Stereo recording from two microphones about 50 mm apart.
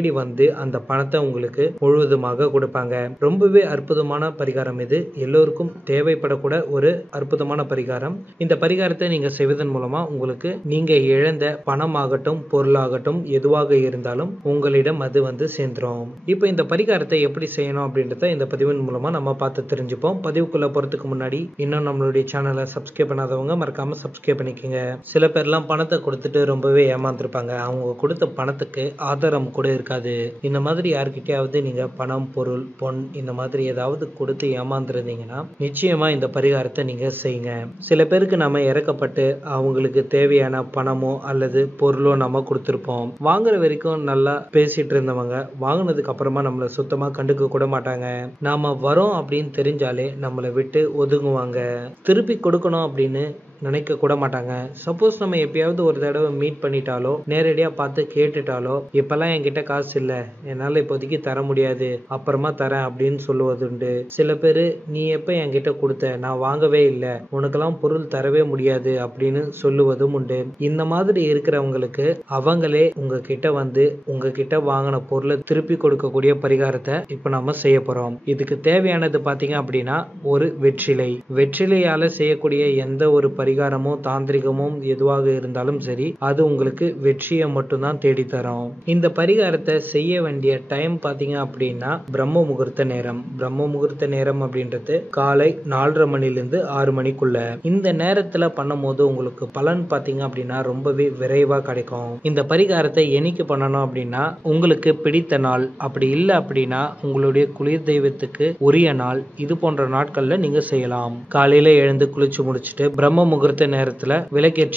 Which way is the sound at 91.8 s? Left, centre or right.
Right.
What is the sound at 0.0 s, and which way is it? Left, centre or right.
Speech, right.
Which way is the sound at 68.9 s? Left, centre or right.
Right.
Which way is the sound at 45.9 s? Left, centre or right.
Right.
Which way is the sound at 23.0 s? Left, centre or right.
Right.